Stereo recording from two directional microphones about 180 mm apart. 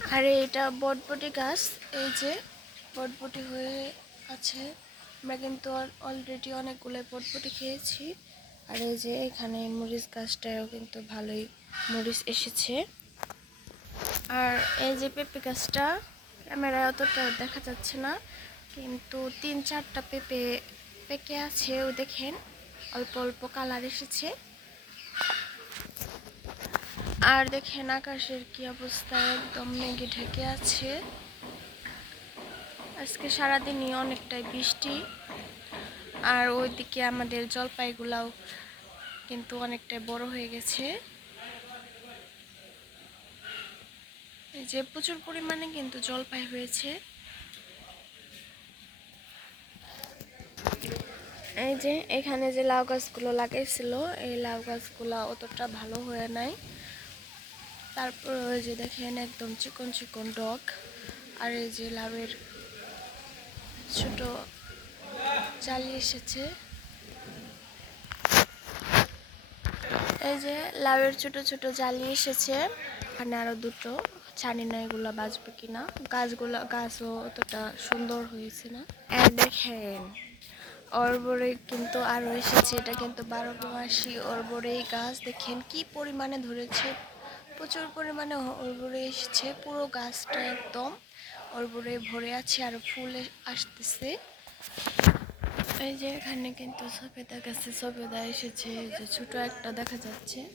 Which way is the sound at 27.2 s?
5° right (ahead or behind).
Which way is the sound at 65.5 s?
5° left (ahead or behind).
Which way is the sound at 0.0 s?
15° right (ahead or behind).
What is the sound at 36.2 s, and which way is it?
Speech, 5° right (ahead or behind).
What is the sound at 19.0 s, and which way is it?
Speech, 10° right (ahead or behind).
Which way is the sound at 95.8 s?
5° right (ahead or behind).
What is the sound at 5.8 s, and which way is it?
Speech, 15° left (ahead or behind).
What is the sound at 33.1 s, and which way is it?
Speech, 10° right (ahead or behind).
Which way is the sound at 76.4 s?
10° left (ahead or behind).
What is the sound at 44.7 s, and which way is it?
A woman's voice, 10° right (ahead or behind).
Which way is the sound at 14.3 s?
10° left (ahead or behind).